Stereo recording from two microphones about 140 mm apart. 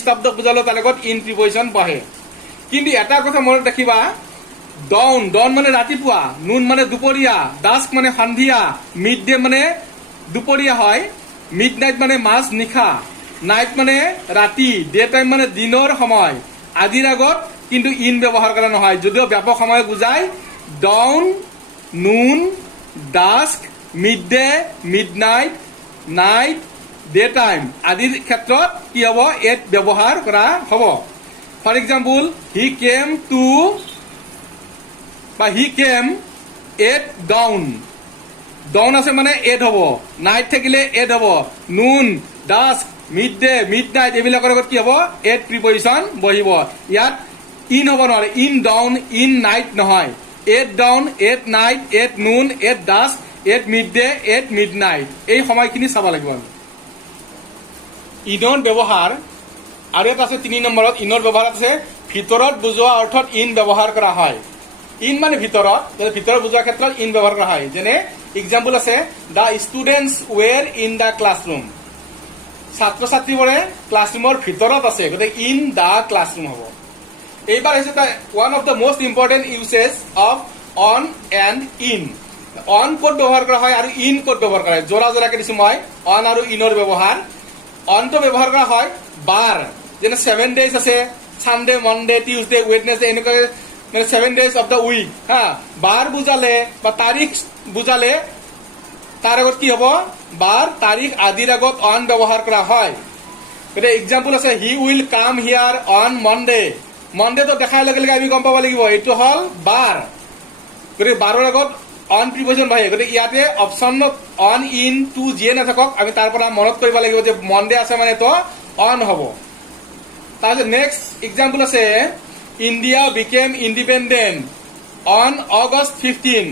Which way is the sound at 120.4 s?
90° left.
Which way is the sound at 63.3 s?
65° left (ahead or behind).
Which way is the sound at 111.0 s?
90° left.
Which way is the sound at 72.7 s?
75° left (ahead or behind).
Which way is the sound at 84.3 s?
80° left.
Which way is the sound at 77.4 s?
90° left.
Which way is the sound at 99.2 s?
80° left.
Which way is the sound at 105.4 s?
80° left.